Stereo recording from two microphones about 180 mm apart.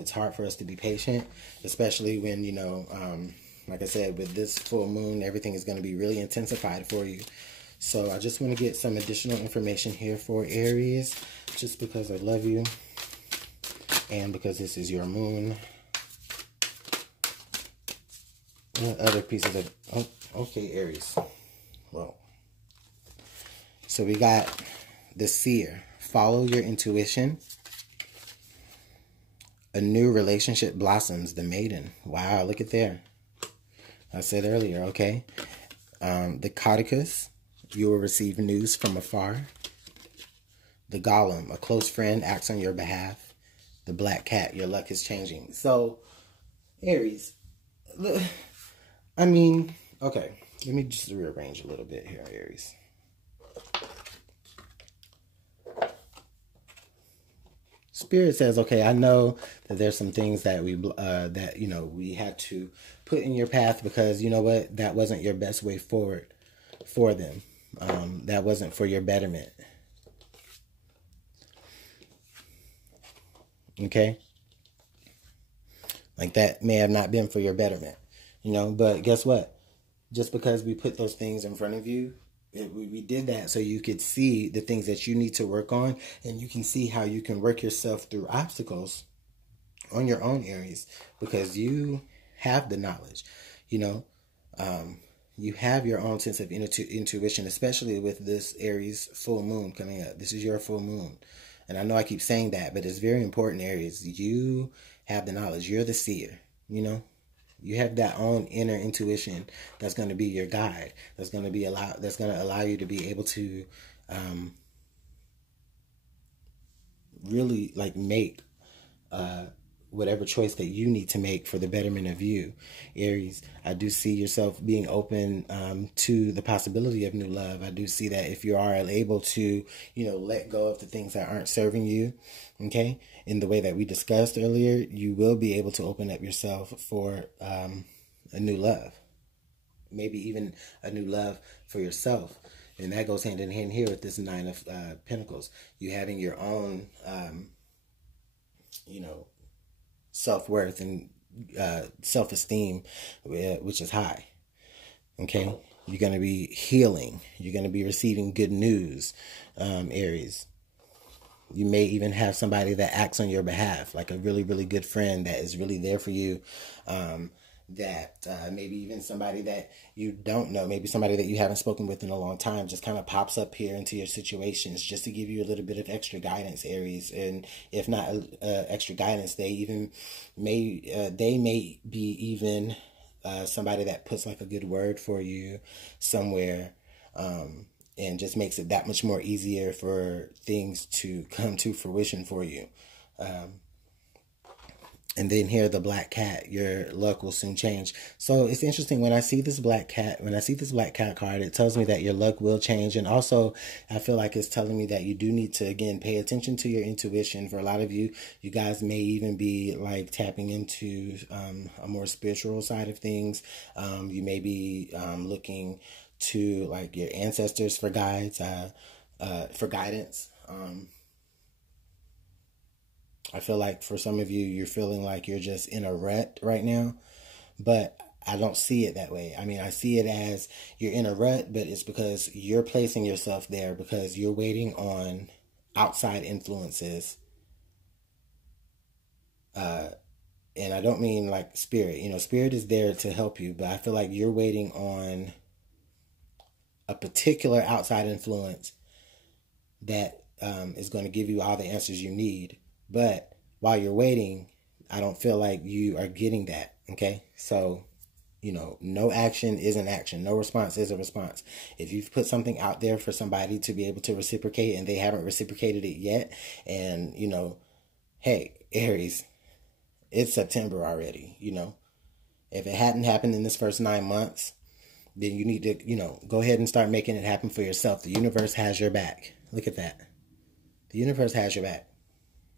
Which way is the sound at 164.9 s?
45° right (ahead or behind).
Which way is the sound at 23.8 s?
55° right (ahead or behind).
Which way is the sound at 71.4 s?
45° right (ahead or behind).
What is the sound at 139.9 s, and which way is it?
Speech, 65° right (ahead or behind).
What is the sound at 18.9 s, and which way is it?
Speech, 55° right (ahead or behind).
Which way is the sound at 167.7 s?
65° right (ahead or behind).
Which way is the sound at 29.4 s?
60° right (ahead or behind).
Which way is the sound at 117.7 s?
55° right (ahead or behind).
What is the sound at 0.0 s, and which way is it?
Speech, 65° right (ahead or behind).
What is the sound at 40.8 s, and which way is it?
Speech, 60° right (ahead or behind).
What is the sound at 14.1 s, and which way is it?
Speech, 55° right (ahead or behind).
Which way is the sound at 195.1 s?
50° right (ahead or behind).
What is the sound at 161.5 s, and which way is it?
Speech, 50° right (ahead or behind).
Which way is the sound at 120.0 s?
60° right (ahead or behind).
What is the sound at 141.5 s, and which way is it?
Speech, 60° right (ahead or behind).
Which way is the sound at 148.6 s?
40° right (ahead or behind).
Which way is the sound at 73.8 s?
50° right (ahead or behind).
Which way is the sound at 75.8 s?
50° right (ahead or behind).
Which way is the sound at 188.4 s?
50° right (ahead or behind).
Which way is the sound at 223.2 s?
40° right (ahead or behind).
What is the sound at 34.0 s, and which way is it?
Speech, 60° right (ahead or behind).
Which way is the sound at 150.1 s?
45° right (ahead or behind).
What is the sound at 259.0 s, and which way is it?
Speech, 50° right (ahead or behind).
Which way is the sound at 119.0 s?
60° right (ahead or behind).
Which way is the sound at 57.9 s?
55° right (ahead or behind).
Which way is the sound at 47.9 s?
55° right (ahead or behind).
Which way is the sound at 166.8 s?
45° right (ahead or behind).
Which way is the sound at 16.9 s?
15° right (ahead or behind).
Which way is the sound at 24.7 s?
60° right (ahead or behind).